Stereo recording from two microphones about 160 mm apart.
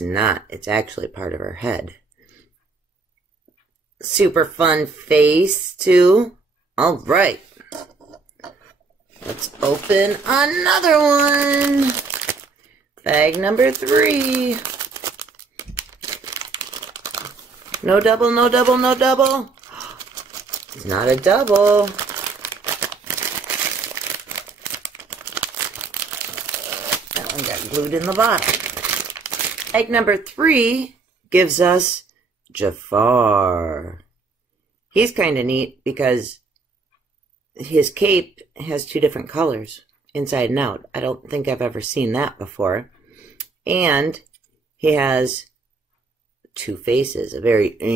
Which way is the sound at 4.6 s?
10° right (ahead or behind).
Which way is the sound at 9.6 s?
5° right (ahead or behind).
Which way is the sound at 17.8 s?
5° right (ahead or behind).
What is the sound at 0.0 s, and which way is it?
Speech, 5° right (ahead or behind).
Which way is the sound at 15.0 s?
15° right (ahead or behind).